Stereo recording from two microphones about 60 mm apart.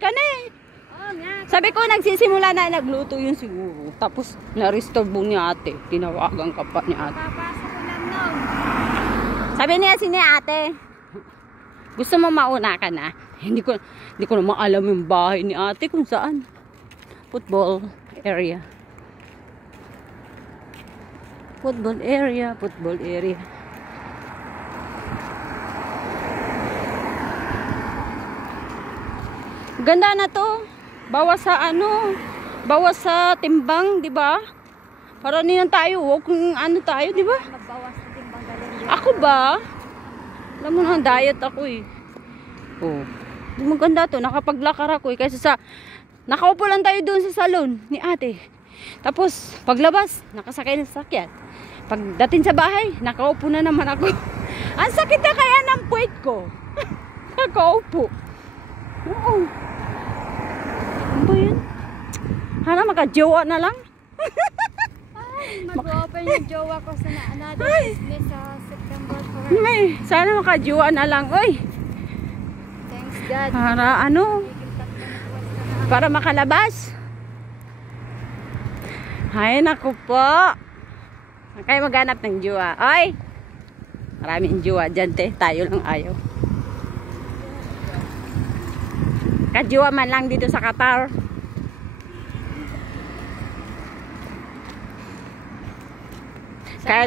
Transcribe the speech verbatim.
ka na eh. Oh, nga. Sabi ko, nagsisimula na, nagluto yun siguro. Tapos, na-restore ni ate. Tinawagan ka pa ni ate. Papasok ko lang nun. Sabi niya si ni ate, gusto mo mauna ka na? Hindi ko, hindi ko naman alam yung bahay ni ate kung saan. Football area. Football area, football area. Ganda na to. Bawas sa ano, bawas sa timbang, 'di ba? Para niyan tayo, wag kung ano tayo, 'di ba? Magbawas sa timbang galing. Ako ba? Alam mo na, diet ako eh. Oh. Maganda to, nakapaglakar ako eh kasi sa nakaupo lang tayo doon sa salon ni ate. Tapos paglabas, nakasakay ng sasakyan. Pagdating sa bahay, nakaupo na naman ako. Ang sakit na kaya ng puwet ko. Nakaupo. Oo. Ano ba yan? Hala, maka-jowa na lang. Ay, mag-open yung jowa ko sa another business sa September fourth. Ay, sana maka-jowa na lang. Oy. Thanks God. Para ano? Para makalabas. Ay, naku po. Kaya maghanap ng jowa. Oy. Maraming jowa dyan, te. Tayo lang ayaw. Kajiwa man lang dito sa Qatar. Sana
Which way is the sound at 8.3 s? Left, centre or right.
Left.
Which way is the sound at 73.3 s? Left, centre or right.
Centre.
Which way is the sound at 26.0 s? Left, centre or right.
Right.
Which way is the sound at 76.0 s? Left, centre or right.
Left.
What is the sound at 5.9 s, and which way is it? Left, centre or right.
Speech, centre.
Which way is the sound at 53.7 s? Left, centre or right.
Centre.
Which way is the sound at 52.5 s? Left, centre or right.
Centre.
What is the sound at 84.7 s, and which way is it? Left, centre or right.
Speech, centre.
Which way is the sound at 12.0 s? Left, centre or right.
Centre.